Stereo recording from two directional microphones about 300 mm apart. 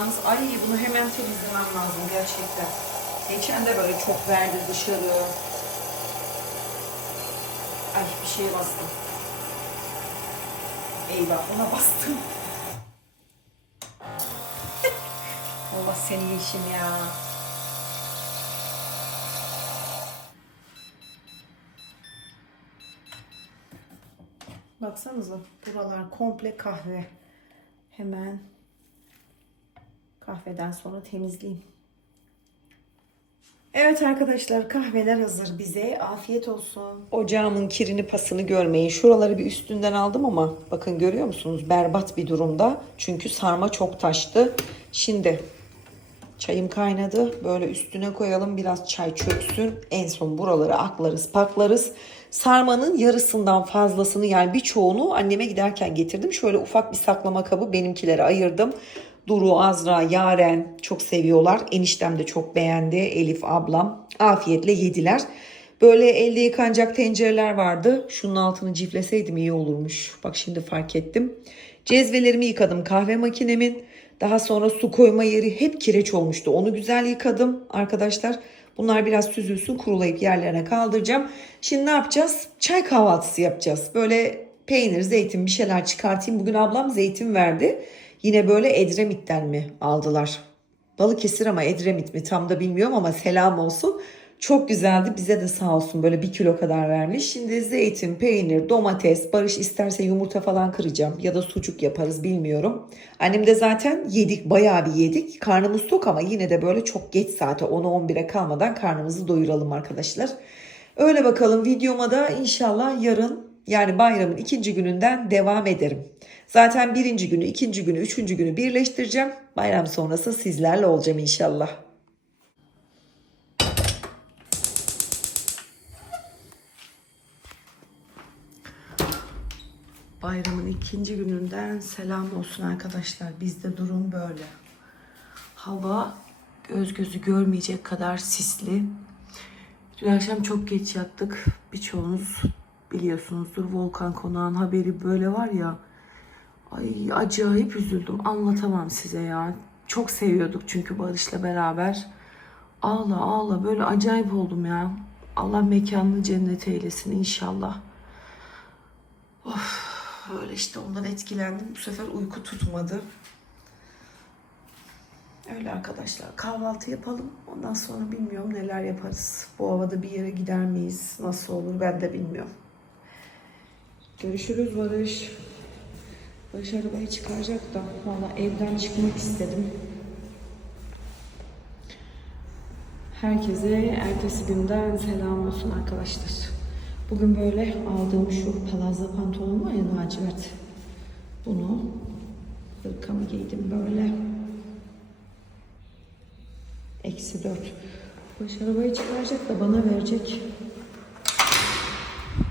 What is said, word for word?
Ay bunu hemen temizlemem lazım gerçekten. Geçen de böyle çok verdi dışarı. Ay bir şeye bastım. Eyvah ona bastım. Allah seni yeşim ya. Baksanıza buralar komple kahve. Hemen kahveden sonra temizleyeyim. Evet arkadaşlar kahveler hazır bize. Afiyet olsun. Ocağımın kirini pasını görmeyin. Şuraları bir üstünden aldım ama bakın görüyor musunuz? Berbat bir durumda. Çünkü sarma çok taştı. Şimdi çayım kaynadı. Böyle üstüne koyalım. Biraz çay çöksün. En son buraları aklarız paklarız. Sarmanın yarısından fazlasını yani birçoğunu anneme giderken getirdim. Şöyle ufak bir saklama kabı benimkilere ayırdım. Duru, Azra, Yaren çok seviyorlar. Eniştem de çok beğendi. Elif ablam afiyetle yediler. Böyle elde yıkanacak tencereler vardı. Şunun altını cifleseydim iyi olurmuş. Bak şimdi fark ettim. Cezvelerimi yıkadım kahve makinemin. Daha sonra su koyma yeri hep kireç olmuştu. Onu güzel yıkadım arkadaşlar. Bunlar biraz süzülsün, kurulayıp yerlerine kaldıracağım. Şimdi ne yapacağız? Çay kahvaltısı yapacağız. Böyle peynir, zeytin bir şeyler çıkartayım. Bugün ablam zeytin verdi. Yine böyle Edremit'ten mi aldılar? Balıkesir ama Edremit mi tam da bilmiyorum ama selam olsun. Çok güzeldi. Bize de sağ olsun böyle bir kilo kadar vermiş. Şimdi zeytin, peynir, domates, Barış isterse yumurta falan kıracağım. Ya da sucuk yaparız bilmiyorum. Annem de zaten yedik, bayağı bir yedik. Karnımız tok ama yine de böyle çok geç saate ona on bire kalmadan karnımızı doyuralım arkadaşlar. Öyle bakalım videoma da inşallah yarın yani bayramın ikinci gününden devam ederim. Zaten birinci günü, ikinci günü, üçüncü günü birleştireceğim. Bayram sonrası sizlerle olacağım inşallah. Bayramın ikinci gününden selam olsun arkadaşlar. Bizde durum böyle. Hava göz gözü görmeyecek kadar sisli. Dün akşam çok geç yattık. Birçoğunuz biliyorsunuzdur. Volkan Konağı'nın haberi böyle var ya. Ay acayip üzüldüm. Anlatamam size ya. Çok seviyorduk çünkü Barış'la beraber. Ağla ağla böyle acayip oldum ya. Allah mekanını cennet eylesin inşallah. Of. Öyle işte ondan etkilendim. Bu sefer uyku tutmadı. Öyle arkadaşlar. Kahvaltı yapalım. Ondan sonra bilmiyorum neler yaparız. Bu havada bir yere gider miyiz? Nasıl olur ben de bilmiyorum. Görüşürüz Barış. Barış arabayı çıkaracak da. Valla evden çıkmak istedim. Herkese ertesi günden selam olsun arkadaşlar. Bugün böyle aldığım şu palazzo pantolon var ya lacivert. Bunu hırkamı giydim böyle. Eksi dört. Baş arabayı çıkaracak da bana verecek.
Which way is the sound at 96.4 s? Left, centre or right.
Centre.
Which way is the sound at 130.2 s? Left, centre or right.
Centre.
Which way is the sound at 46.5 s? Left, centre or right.
Centre.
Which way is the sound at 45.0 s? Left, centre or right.
Centre.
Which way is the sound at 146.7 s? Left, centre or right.
Centre.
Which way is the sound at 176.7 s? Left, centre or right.
Centre.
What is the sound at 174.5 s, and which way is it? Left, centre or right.
Speech, centre.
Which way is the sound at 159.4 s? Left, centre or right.
Centre.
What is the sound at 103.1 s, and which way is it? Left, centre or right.
Speech, centre.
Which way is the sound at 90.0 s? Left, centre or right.
Centre.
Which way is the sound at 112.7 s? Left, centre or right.
Centre.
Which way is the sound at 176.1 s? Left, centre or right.
Centre.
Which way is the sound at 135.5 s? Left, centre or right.
Centre.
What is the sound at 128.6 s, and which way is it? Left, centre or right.
Door, centre.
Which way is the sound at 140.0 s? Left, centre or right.
Centre.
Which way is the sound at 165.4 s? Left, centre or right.
Centre.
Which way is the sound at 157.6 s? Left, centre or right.
Centre.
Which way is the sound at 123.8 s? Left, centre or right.
Centre.